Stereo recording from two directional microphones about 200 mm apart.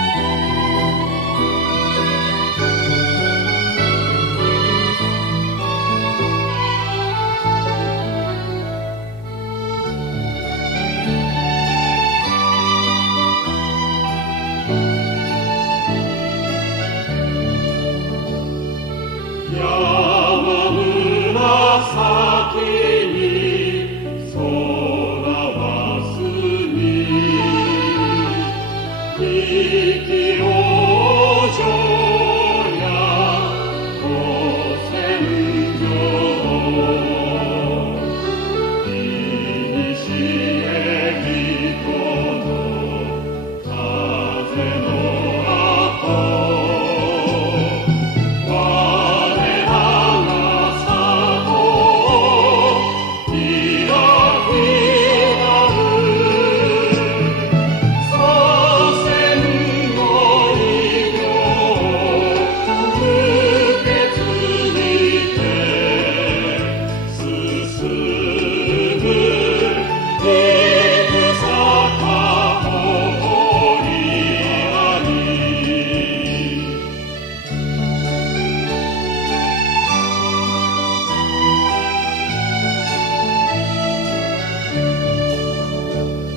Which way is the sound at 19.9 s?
50° left (ahead or behind).